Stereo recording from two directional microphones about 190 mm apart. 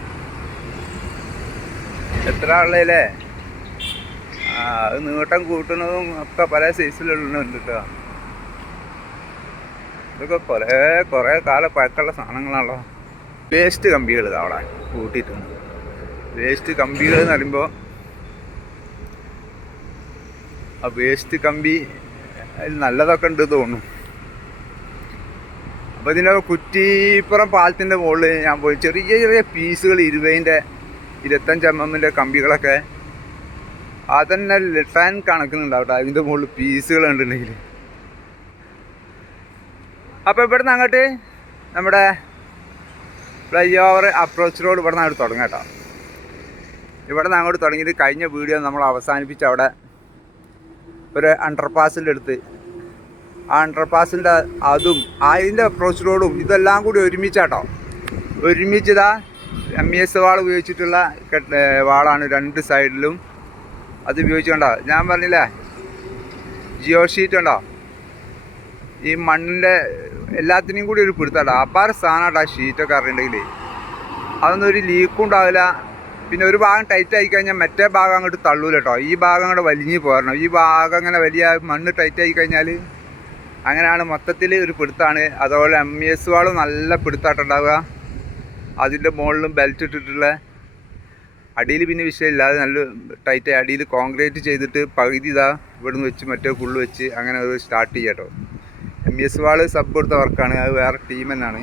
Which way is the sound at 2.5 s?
10° right (ahead or behind).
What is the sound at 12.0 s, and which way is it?
Speech, 15° right (ahead or behind).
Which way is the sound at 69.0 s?
5° right (ahead or behind).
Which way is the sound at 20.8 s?
10° right (ahead or behind).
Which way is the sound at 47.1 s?
10° right (ahead or behind).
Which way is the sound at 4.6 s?
15° right (ahead or behind).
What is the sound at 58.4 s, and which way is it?
Speech, 25° right (ahead or behind).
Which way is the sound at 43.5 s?
5° right (ahead or behind).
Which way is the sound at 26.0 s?
15° right (ahead or behind).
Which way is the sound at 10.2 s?
5° right (ahead or behind).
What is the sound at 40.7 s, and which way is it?
Speech, 10° right (ahead or behind).